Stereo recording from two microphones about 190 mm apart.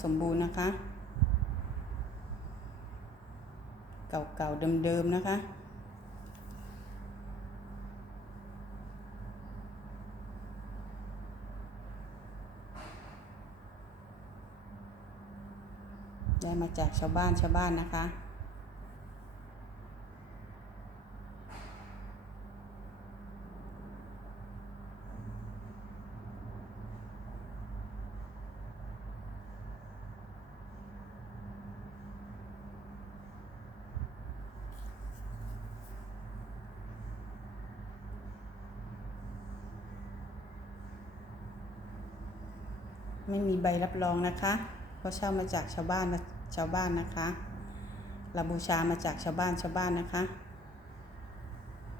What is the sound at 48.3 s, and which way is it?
A woman's voice, 20° left (ahead or behind).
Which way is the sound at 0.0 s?
15° left (ahead or behind).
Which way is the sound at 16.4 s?
20° left (ahead or behind).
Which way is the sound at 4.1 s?
15° left (ahead or behind).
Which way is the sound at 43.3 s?
15° left (ahead or behind).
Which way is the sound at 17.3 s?
15° left (ahead or behind).